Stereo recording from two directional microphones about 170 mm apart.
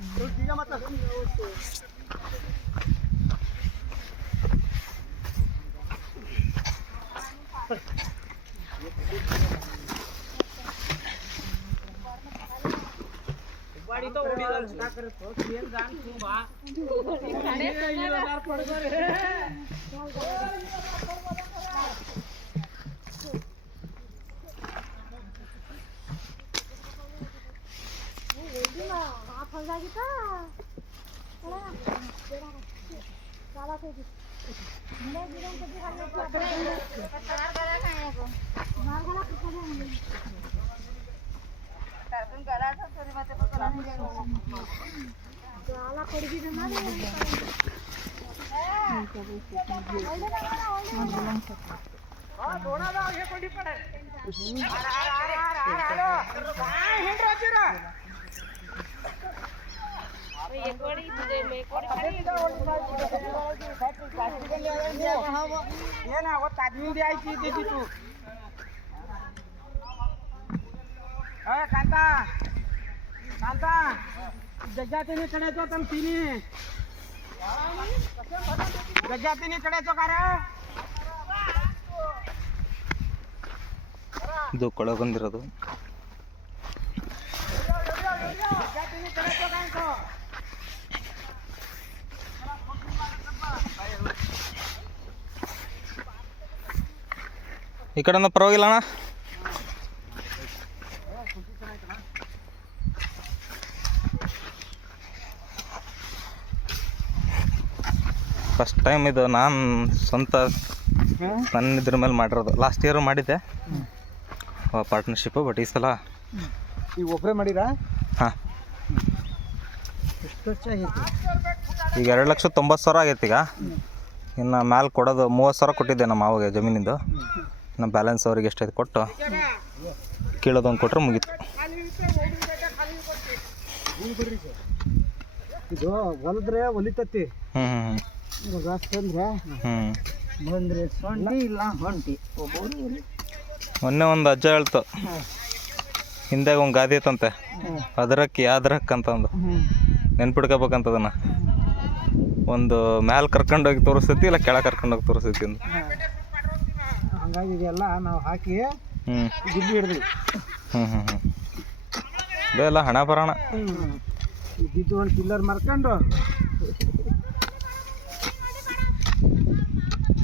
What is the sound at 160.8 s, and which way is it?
Speech, 15° right (ahead or behind).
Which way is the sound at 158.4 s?
45° right (ahead or behind).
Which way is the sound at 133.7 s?
10° right (ahead or behind).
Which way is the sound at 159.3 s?
70° right (ahead or behind).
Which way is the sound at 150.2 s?
10° right (ahead or behind).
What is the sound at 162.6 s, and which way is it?
Speech, 10° right (ahead or behind).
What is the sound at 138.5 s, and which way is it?
Speech, 25° left (ahead or behind).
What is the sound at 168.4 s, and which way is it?
Goat, 75° right (ahead or behind).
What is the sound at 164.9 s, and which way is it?
Speech, 15° right (ahead or behind).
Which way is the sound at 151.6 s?
60° right (ahead or behind).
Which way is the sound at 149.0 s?
10° right (ahead or behind).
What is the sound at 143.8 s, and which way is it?
Speech, 5° right (ahead or behind).